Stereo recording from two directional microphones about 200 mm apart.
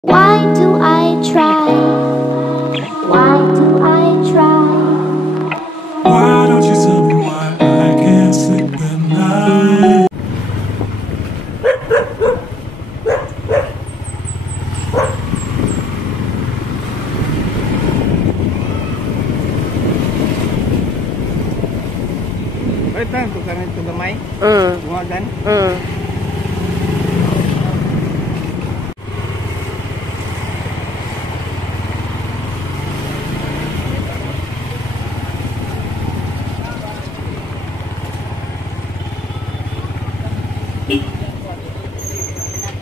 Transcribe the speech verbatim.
Why do I try? Why do I try? Why don't you tell me why I can't sleep at night? Ito, tukaran ito gamay? Uh. Buwagan? Uh.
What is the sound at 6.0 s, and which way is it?
Music, centre (ahead or behind).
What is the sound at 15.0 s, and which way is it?
Dog, 15° left (ahead or behind).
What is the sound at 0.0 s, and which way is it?
Music, centre (ahead or behind).